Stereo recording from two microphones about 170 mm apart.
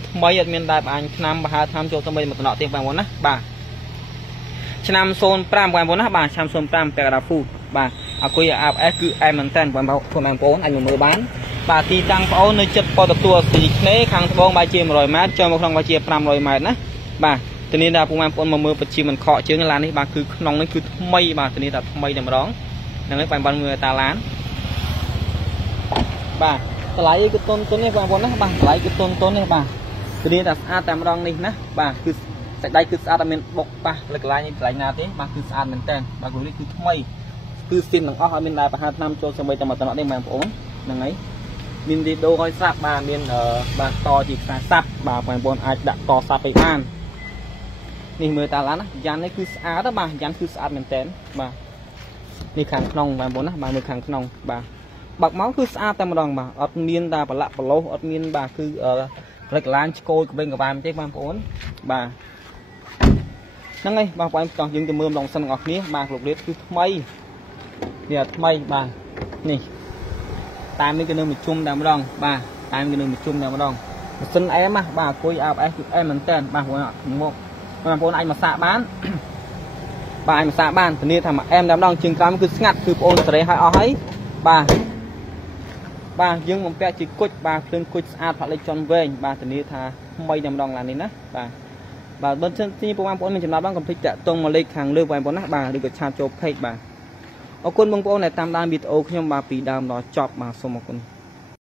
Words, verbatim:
mấy admin đại anh năm ba tham cho tôi một nọ tiền bằng vốn á bà năm son pram bằng vốn á bà năm son pram bè đào phu bà à coi à em cứ em mình tên bằng bao phần em vốn anh mới bán bà thì tăng pháo nơi chất po tập tua thì thế khang thong ba chia rồi mát cho một thằng ba chia pram rồi mát nè bà từ nên là phùng em phun mà mưa bật chi mình khó chứ là này bà cứ nòng nó cứ mây bà từ nên là mây để mà đón đang lấy vài ban người ta lán bà lấy cái tôn tôn này vài vốn á bà lấy cái tôn tôn này bà từ nên là a tam đong này nè bà cứ tại đây cứ a tam mình bọc bà lực lại như lại nào thế bà cứ a mình tên bà cũng đi cứ mây cứ xin thằng ở bên này bà hai năm cho xong bây giờ mà tao nói đây mà ổn là ấy mình đi đâu coi sạp bà miền ở bà to thì sạp bà phải bọn ai đã to sạpไปanนี่มือตาล้านนะยันนี่คืออาร์ตบ่ายันคืออาร์ตเหมือนเต้นบ่านี่ขังขนมบ่าบนนะบ่ามือขังขนมบ่าบักเมาส์คืออาร์ตแต่มาดองบ่าอดเมียนตาปะละปะโลอดเมียนบ่าคือเอ่อเล็กล้านโกยกับเบงกับบ่ามันเจ๊บ่าโอนบ่านั่งไงบ่าไปต่อยังจะมือลองสั่งออกนี้บ่าหลบเล็ดคือทำไมเนี่ยทำไมบ่านี่ตามนี่ก็เนื้อมีชุ่มดำมาดองบ่าตามก็เนื้อมีชุ่มดำมาดองสั่งไอ้มาบ่าคุยเอาไอ้คือไอ้เหมือนเต้นบ่าหัวหมกmà bọn anh mà xạ bán bà anh mà xạ bán thì nên thằng mà em đám đông chừng cắm cứ ngặt cứ ôn tới hai ói bà bà dương một pe chỉ cút bà lên cút a thoại lên tròn về bà thì nên thà mây đám đông là này nè bà bà bên trênที่พวกbọn mình chừng nào bán còn thích trả tông mà lấy hàng lưu vài bọn nát bà được cái chạm chụp hết bà ở quân bông bọn này tam đan bịt ô nhưng bà bị đam nó chọc mà xong một con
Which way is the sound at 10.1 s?
45° left (ahead or behind).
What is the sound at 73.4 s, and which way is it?
Speech, 20° right (ahead or behind).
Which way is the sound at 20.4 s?
10° left (ahead or behind).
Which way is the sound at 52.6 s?
20° right (ahead or behind).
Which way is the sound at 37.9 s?
25° right (ahead or behind).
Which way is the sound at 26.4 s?
20° right (ahead or behind).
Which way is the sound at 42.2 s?
5° right (ahead or behind).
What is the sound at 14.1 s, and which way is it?
A man's voice, 10° left (ahead or behind).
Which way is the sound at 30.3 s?
15° right (ahead or behind).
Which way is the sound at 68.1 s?
15° right (ahead or behind).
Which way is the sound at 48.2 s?
10° right (ahead or behind).